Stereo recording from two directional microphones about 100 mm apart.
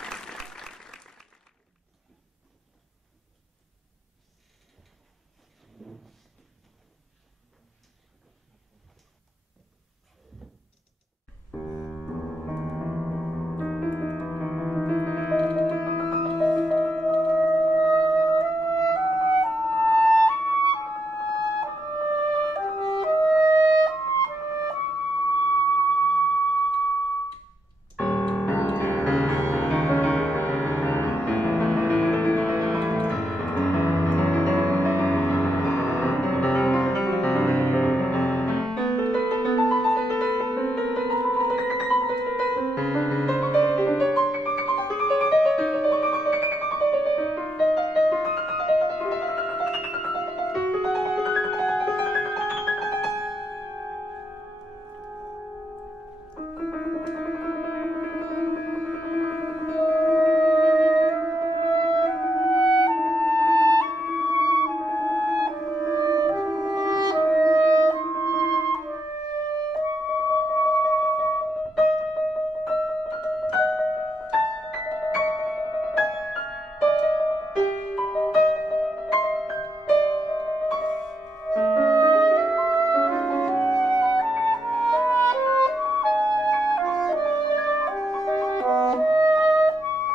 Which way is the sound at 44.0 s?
5° left (ahead or behind).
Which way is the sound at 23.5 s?
40° right (ahead or behind).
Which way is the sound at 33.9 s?
10° left (ahead or behind).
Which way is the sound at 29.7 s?
15° left (ahead or behind).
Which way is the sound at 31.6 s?
10° left (ahead or behind).